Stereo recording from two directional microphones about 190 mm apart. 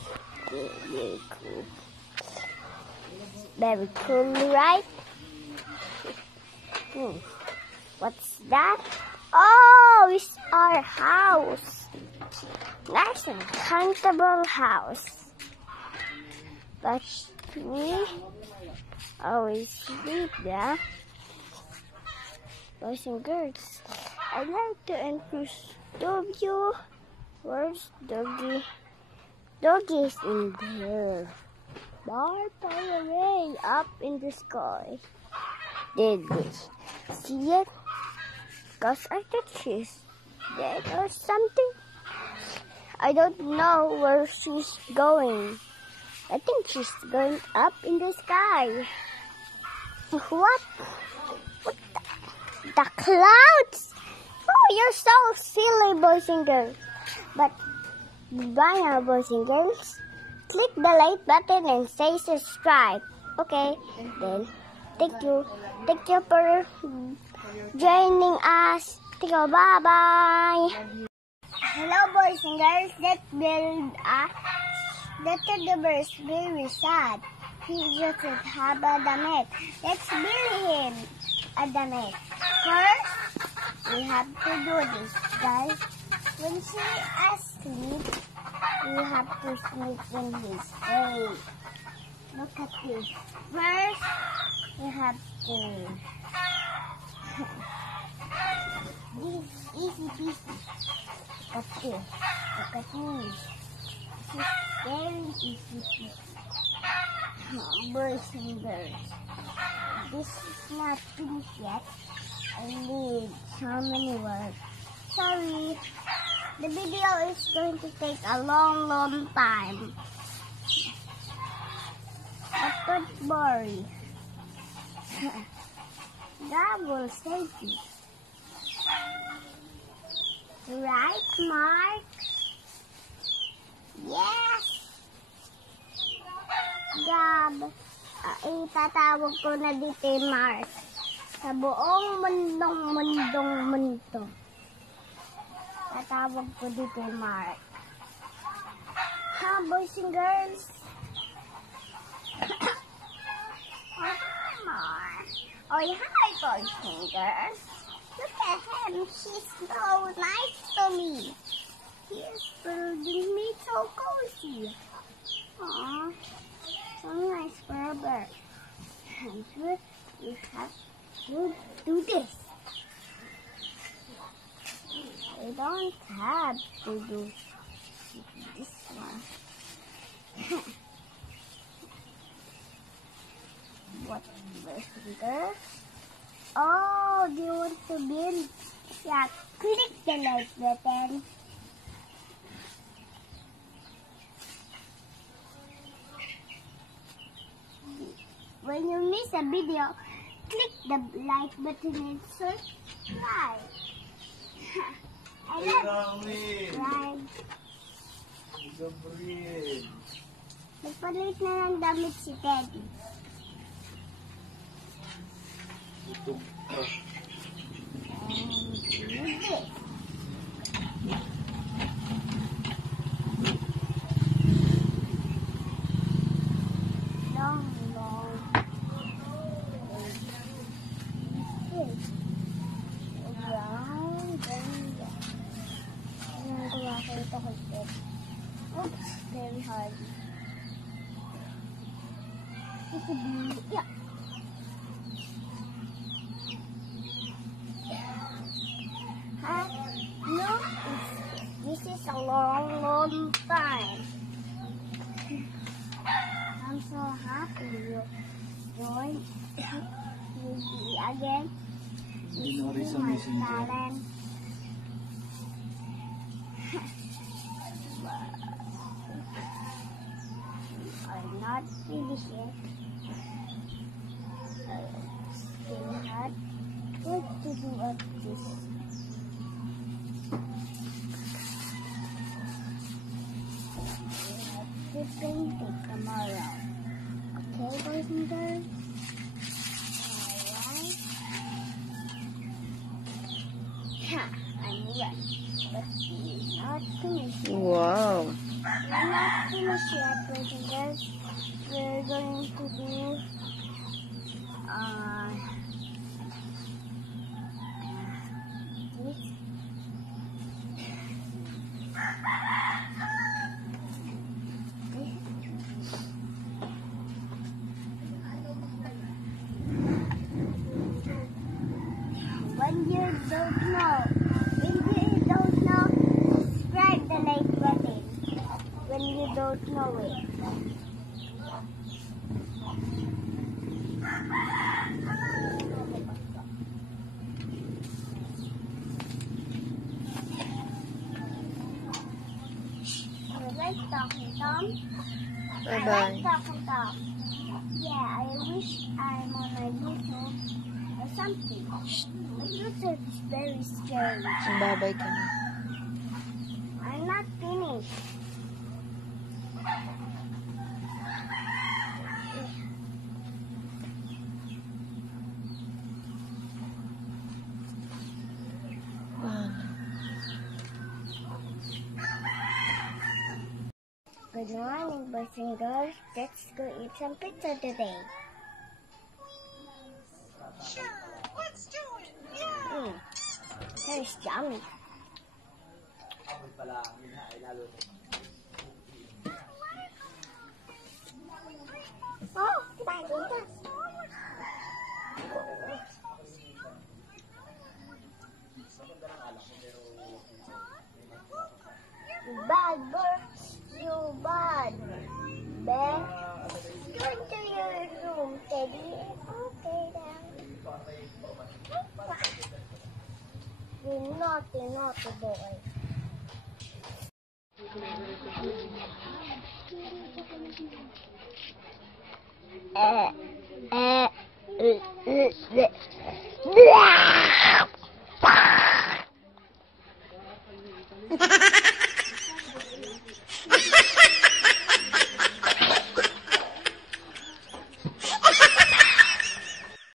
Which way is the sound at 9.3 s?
5° right (ahead or behind).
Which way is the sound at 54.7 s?
Centre (ahead or behind).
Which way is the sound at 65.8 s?
5° right (ahead or behind).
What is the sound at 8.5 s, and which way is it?
A woman's voice, 5° right (ahead or behind).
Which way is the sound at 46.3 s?
5° right (ahead or behind).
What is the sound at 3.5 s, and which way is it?
A woman's voice, 10° left (ahead or behind).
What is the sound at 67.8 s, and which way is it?
A woman's voice, centre (ahead or behind).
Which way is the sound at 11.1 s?
10° right (ahead or behind).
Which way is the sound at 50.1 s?
10° right (ahead or behind).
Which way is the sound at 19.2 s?
Centre (ahead or behind).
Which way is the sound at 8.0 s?
15° right (ahead or behind).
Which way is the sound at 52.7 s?
Centre (ahead or behind).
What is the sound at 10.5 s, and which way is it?
Speech, 15° left (ahead or behind).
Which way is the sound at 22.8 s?
Centre (ahead or behind).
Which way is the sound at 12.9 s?
Centre (ahead or behind).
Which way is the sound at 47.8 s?
20° left (ahead or behind).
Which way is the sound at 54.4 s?
10° left (ahead or behind).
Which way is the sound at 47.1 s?
Centre (ahead or behind).